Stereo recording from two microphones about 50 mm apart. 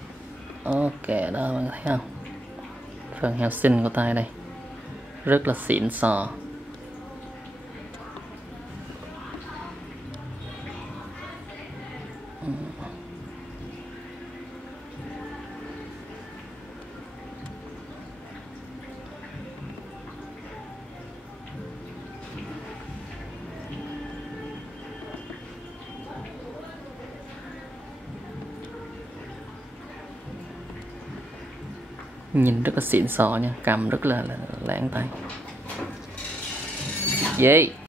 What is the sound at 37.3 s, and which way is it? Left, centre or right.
Speech, right.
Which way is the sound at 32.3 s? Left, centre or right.
Right.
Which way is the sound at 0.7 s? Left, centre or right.
Right.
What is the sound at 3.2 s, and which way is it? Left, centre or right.
Speech, right.